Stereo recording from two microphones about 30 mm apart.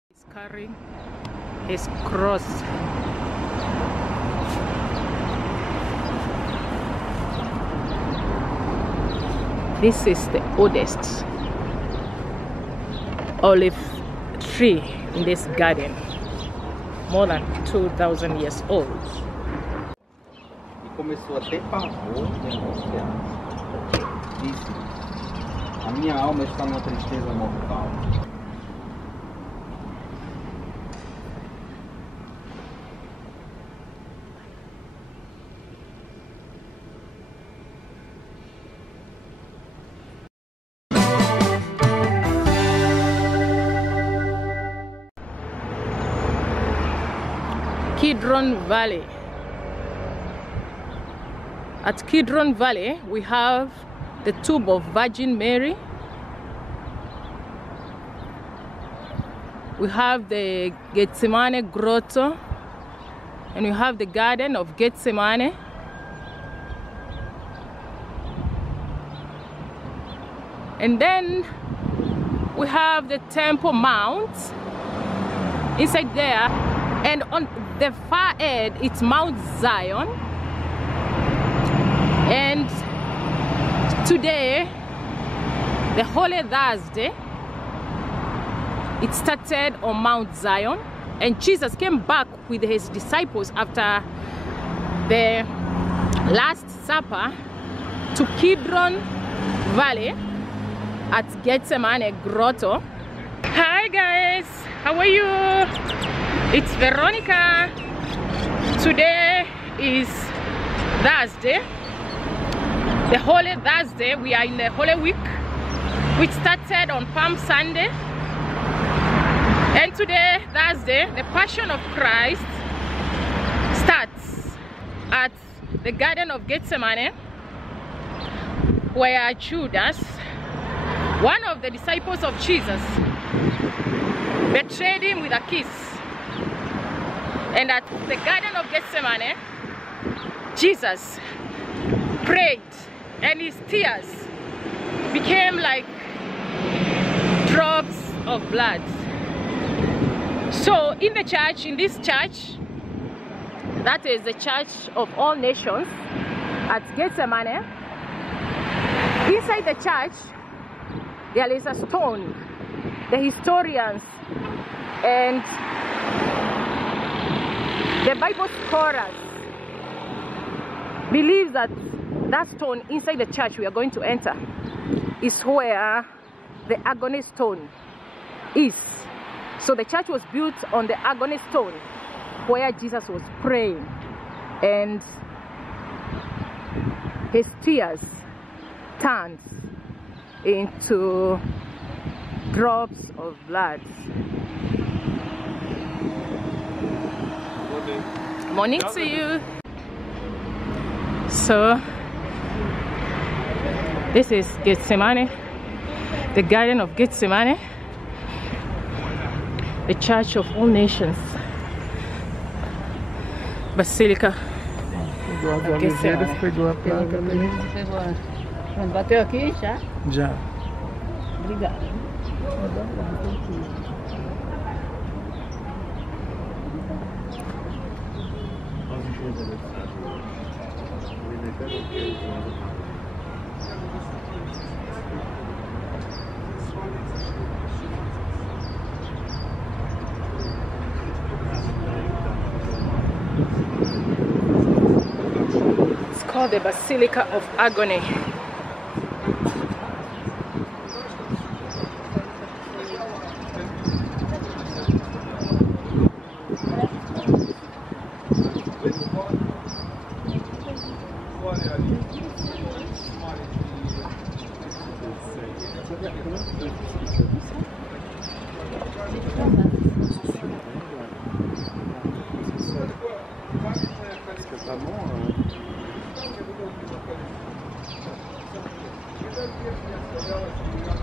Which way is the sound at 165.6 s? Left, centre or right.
Left.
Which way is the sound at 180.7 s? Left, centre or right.
Left.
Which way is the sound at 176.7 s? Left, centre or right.
Left.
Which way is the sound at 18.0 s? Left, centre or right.
Centre.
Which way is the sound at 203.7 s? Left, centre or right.
Centre.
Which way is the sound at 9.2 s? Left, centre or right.
Right.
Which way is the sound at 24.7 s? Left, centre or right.
Left.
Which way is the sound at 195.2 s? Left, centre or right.
Centre.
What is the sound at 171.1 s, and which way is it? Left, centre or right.
Speech, left.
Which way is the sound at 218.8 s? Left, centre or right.
Right.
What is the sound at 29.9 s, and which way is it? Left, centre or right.
Waves, centre.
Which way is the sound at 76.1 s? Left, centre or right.
Centre.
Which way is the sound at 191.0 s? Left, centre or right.
Left.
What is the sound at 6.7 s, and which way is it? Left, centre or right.
Vehicle, centre.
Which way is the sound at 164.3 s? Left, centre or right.
Centre.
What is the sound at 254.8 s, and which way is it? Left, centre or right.
Bird, right.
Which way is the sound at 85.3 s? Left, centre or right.
Left.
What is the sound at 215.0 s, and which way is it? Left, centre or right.
Neigh, centre.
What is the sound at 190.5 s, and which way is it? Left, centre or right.
Speech, left.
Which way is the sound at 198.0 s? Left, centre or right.
Centre.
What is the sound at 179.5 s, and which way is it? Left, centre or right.
Speech, left.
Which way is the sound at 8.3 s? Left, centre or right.
Right.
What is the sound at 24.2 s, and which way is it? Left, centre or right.
Vehicle, left.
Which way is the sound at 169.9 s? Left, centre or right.
Left.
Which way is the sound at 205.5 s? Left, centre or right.
Left.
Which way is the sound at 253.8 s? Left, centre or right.
Right.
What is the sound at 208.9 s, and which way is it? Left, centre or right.
Vehicle, left.